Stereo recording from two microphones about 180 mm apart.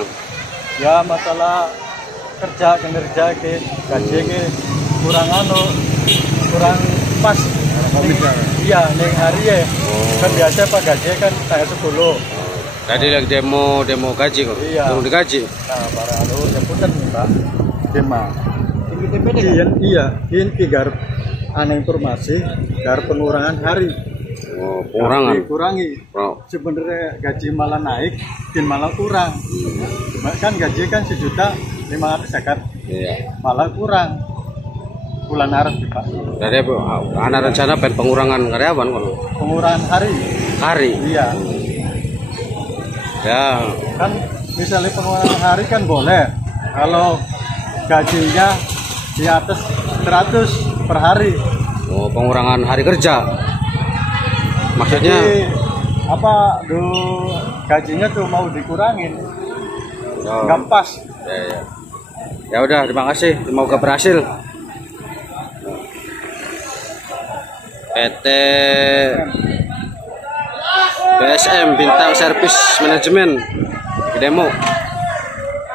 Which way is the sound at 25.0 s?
10° left (ahead or behind).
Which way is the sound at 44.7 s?
20° left (ahead or behind).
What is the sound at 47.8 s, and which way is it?
A man's voice, 10° left (ahead or behind).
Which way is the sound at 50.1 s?
5° left (ahead or behind).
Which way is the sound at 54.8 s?
5° left (ahead or behind).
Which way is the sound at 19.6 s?
10° left (ahead or behind).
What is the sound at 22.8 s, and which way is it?
Speech, 20° left (ahead or behind).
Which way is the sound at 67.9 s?
5° left (ahead or behind).